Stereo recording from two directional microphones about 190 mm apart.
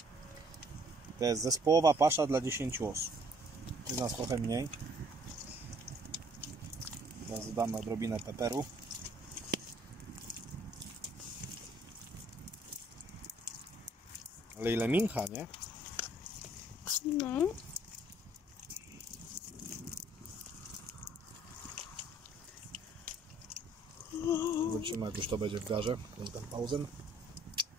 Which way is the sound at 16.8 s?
10° left (ahead or behind).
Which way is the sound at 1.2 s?
20° right (ahead or behind).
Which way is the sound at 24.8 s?
25° right (ahead or behind).